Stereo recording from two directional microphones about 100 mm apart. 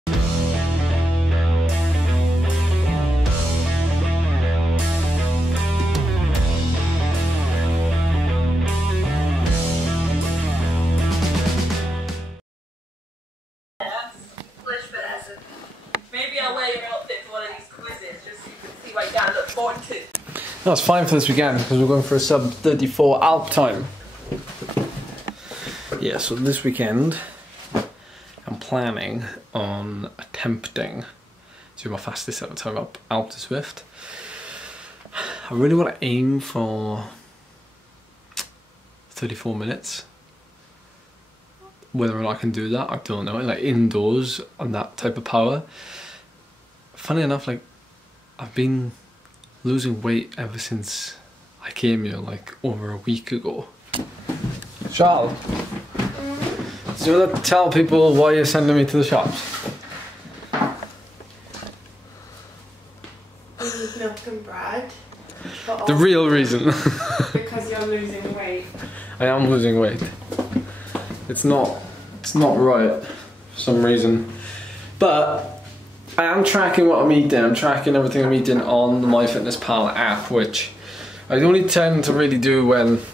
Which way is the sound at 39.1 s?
Centre (ahead or behind).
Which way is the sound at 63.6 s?
35° left (ahead or behind).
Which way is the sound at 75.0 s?
10° left (ahead or behind).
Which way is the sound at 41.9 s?
Centre (ahead or behind).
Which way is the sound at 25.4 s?
5° right (ahead or behind).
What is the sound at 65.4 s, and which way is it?
Speech, 5° right (ahead or behind).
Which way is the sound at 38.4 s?
Centre (ahead or behind).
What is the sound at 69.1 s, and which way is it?
Speech, 15° left (ahead or behind).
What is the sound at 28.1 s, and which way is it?
Speech, centre (ahead or behind).